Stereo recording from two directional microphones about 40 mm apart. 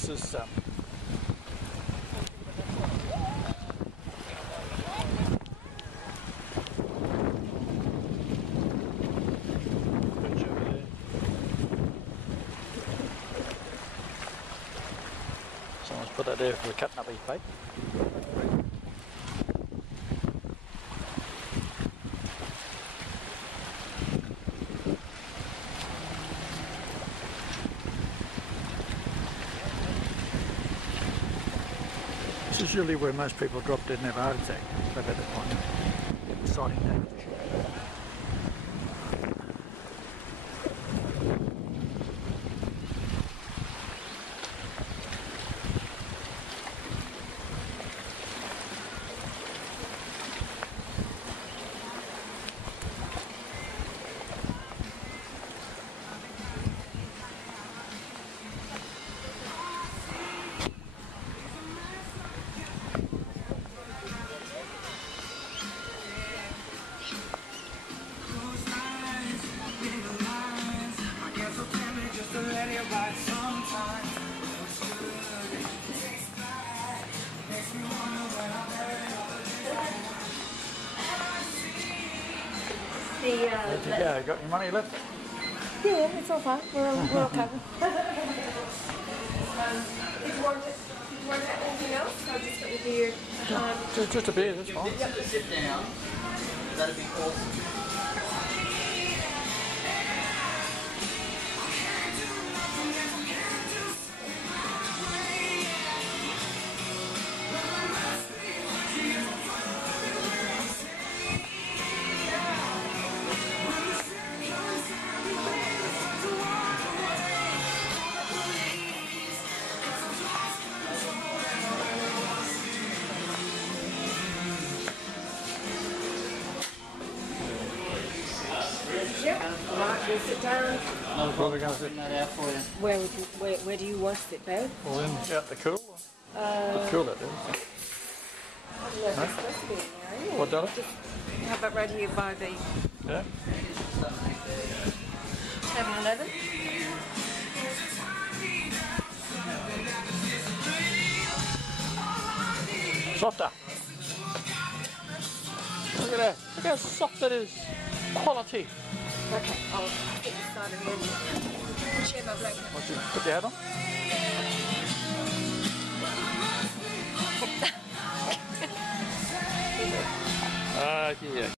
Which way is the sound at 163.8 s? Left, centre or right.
Centre.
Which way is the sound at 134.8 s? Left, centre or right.
Centre.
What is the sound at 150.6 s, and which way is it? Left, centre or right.
Music, centre.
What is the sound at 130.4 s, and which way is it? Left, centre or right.
Speech, right.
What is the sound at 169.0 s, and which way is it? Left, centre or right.
Music, left.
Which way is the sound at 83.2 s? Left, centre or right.
Right.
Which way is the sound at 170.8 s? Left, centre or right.
Centre.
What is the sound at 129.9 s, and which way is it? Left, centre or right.
Speech, centre.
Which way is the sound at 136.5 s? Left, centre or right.
Right.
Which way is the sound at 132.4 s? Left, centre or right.
Right.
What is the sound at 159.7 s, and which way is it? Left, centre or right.
Speech, left.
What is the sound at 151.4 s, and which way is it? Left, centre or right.
Music, centre.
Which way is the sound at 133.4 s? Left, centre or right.
Right.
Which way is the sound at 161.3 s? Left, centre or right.
Centre.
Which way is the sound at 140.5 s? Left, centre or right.
Right.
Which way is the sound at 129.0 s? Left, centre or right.
Right.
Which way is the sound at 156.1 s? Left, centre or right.
Right.